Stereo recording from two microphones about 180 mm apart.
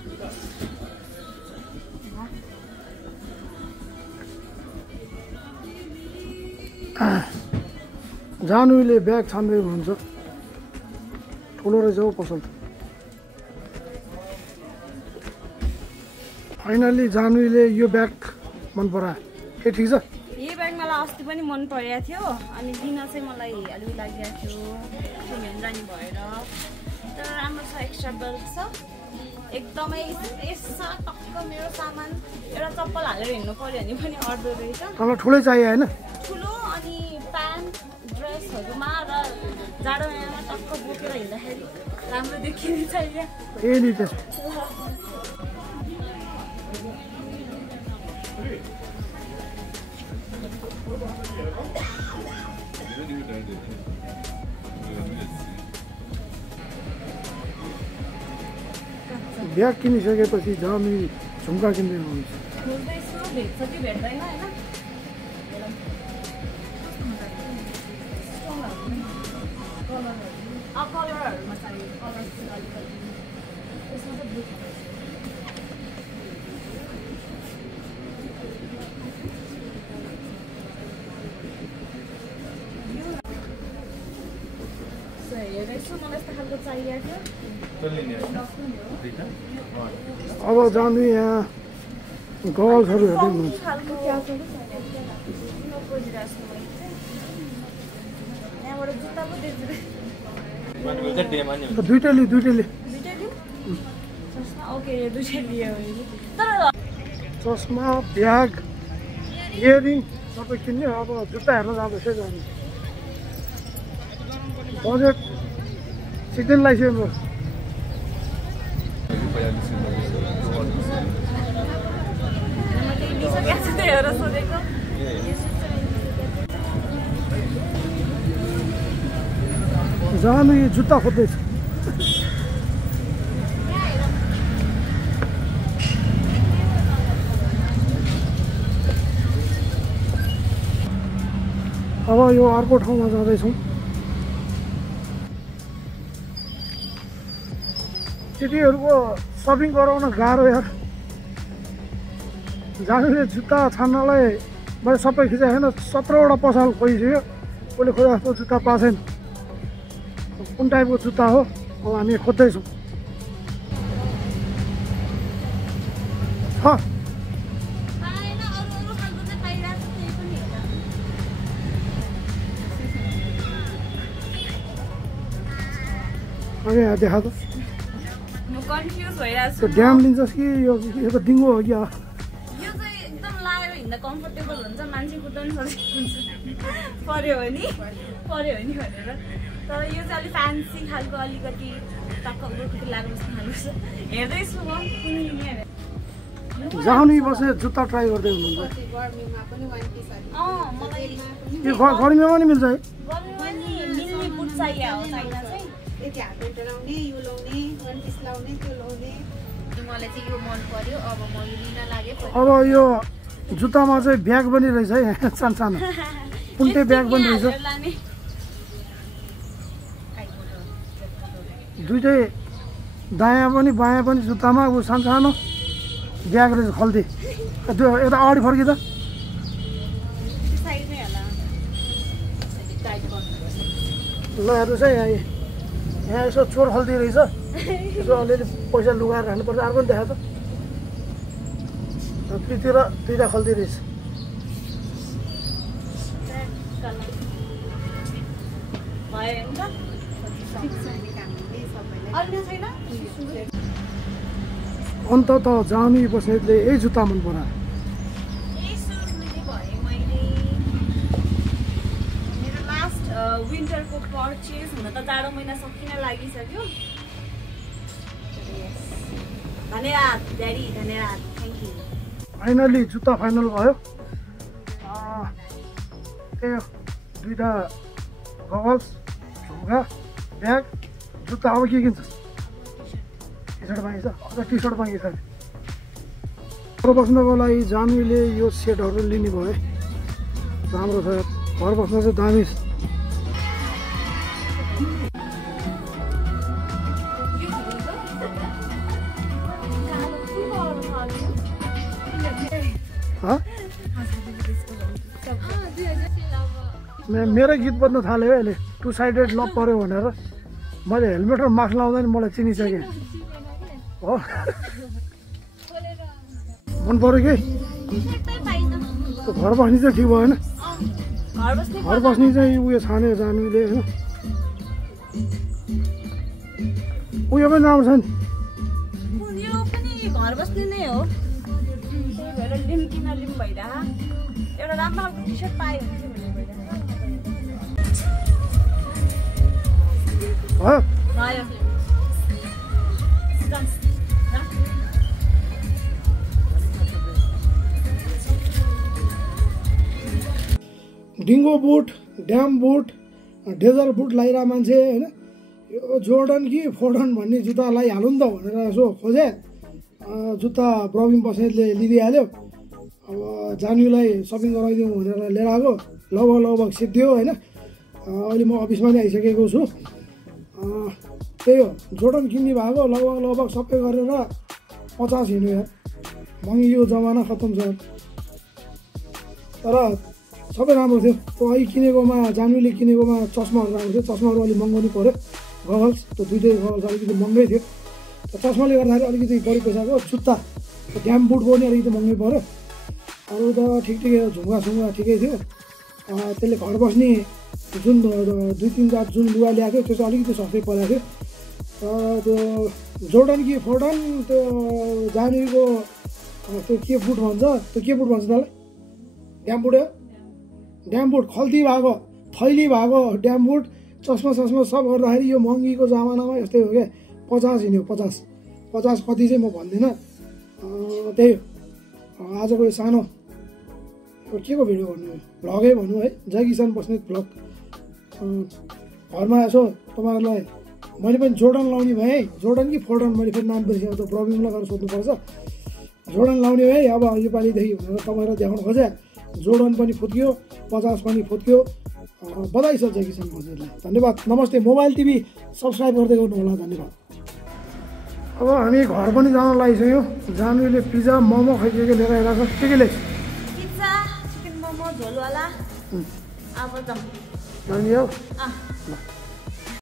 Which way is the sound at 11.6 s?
5° left (ahead or behind).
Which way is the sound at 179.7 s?
10° right (ahead or behind).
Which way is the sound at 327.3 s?
5° right (ahead or behind).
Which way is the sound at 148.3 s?
5° right (ahead or behind).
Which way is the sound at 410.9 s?
10° right (ahead or behind).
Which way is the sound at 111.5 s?
Centre (ahead or behind).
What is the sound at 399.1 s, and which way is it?
Speech, centre (ahead or behind).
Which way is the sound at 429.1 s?
10° right (ahead or behind).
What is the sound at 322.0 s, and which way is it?
Speech, centre (ahead or behind).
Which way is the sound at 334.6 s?
10° left (ahead or behind).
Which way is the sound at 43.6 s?
5° right (ahead or behind).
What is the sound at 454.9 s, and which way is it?
Speech, centre (ahead or behind).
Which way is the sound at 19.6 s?
5° right (ahead or behind).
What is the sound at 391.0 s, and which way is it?
Speech, centre (ahead or behind).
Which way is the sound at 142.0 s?
5° left (ahead or behind).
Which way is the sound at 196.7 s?
5° right (ahead or behind).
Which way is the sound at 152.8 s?
5° right (ahead or behind).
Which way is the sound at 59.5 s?
Centre (ahead or behind).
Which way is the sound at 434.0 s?
15° right (ahead or behind).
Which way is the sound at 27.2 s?
Centre (ahead or behind).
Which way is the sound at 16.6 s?
5° right (ahead or behind).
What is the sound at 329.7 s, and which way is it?
Music, 60° left (ahead or behind).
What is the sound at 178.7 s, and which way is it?
Speech, centre (ahead or behind).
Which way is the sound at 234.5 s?
5° right (ahead or behind).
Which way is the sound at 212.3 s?
5° right (ahead or behind).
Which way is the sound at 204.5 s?
10° right (ahead or behind).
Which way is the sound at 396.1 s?
Centre (ahead or behind).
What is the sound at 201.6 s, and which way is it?
Speech, centre (ahead or behind).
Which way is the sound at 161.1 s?
Centre (ahead or behind).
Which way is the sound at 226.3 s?
5° right (ahead or behind).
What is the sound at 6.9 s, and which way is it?
Music, centre (ahead or behind).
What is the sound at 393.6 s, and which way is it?
Speech, 5° right (ahead or behind).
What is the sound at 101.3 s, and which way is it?
A man's voice, centre (ahead or behind).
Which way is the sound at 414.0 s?
5° right (ahead or behind).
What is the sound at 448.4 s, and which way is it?
A man's voice, centre (ahead or behind).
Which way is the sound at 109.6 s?
5° right (ahead or behind).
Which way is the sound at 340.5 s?
Centre (ahead or behind).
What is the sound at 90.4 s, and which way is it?
Speech, centre (ahead or behind).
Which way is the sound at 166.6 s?
15° right (ahead or behind).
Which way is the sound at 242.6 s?
15° right (ahead or behind).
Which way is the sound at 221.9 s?
5° right (ahead or behind).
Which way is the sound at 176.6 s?
Centre (ahead or behind).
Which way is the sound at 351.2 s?
5° right (ahead or behind).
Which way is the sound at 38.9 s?
Centre (ahead or behind).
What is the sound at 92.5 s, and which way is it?
A man's voice, 5° left (ahead or behind).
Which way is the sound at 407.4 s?
10° right (ahead or behind).